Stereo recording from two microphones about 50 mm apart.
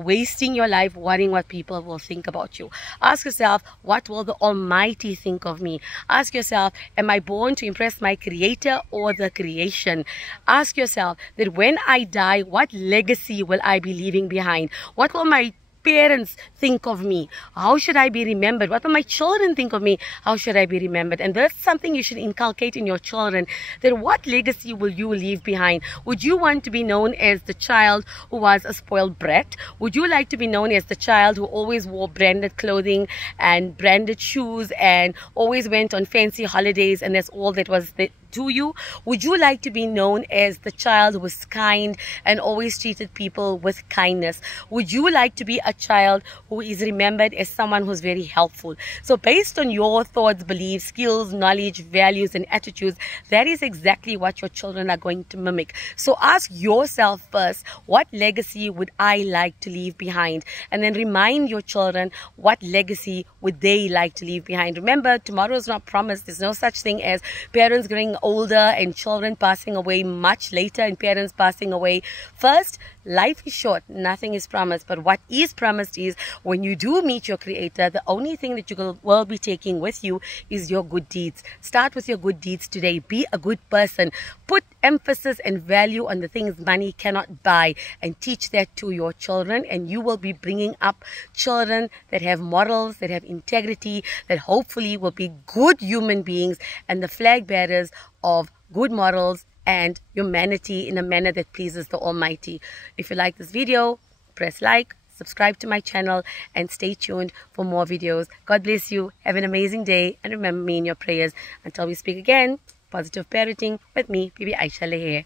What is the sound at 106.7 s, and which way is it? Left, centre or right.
Speech, right.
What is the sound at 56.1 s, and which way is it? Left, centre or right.
Speech, right.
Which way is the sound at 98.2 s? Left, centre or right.
Right.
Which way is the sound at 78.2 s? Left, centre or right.
Right.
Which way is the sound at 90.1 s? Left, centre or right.
Right.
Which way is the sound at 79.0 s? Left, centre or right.
Right.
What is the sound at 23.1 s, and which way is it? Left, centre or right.
Speech, centre.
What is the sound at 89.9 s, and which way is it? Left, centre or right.
Speech, right.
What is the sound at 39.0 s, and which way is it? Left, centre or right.
Speech, right.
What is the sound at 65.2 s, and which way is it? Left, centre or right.
Speech, right.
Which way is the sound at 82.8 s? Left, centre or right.
Right.